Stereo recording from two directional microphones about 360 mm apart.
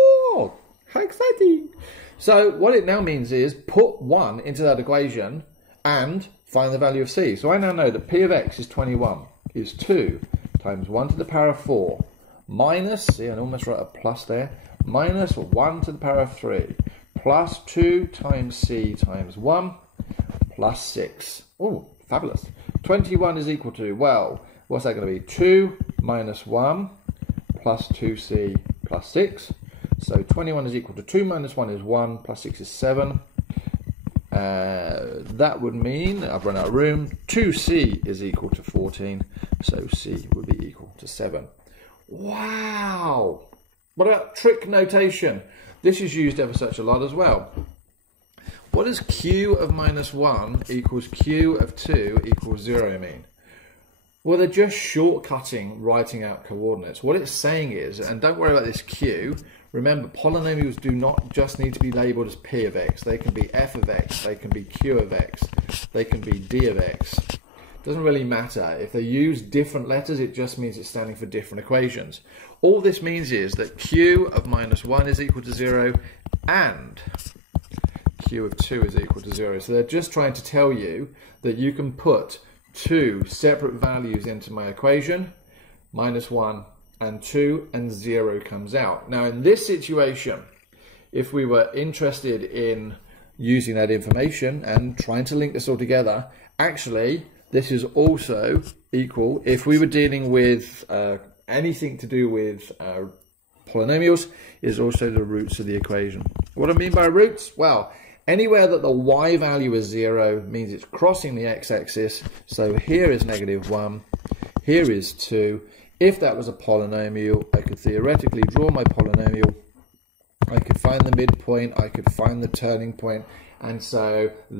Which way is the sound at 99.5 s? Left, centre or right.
Right.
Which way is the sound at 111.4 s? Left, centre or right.
Right.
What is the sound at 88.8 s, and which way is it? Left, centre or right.
Speech, right.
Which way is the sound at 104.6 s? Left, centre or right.
Right.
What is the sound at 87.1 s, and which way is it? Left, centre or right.
Speech, right.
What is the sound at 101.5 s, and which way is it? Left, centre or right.
Speech, right.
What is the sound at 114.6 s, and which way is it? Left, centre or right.
Speech, right.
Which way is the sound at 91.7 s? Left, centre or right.
Right.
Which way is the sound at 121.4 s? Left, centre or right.
Right.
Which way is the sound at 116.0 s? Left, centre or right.
Right.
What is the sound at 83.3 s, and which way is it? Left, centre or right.
Speech, right.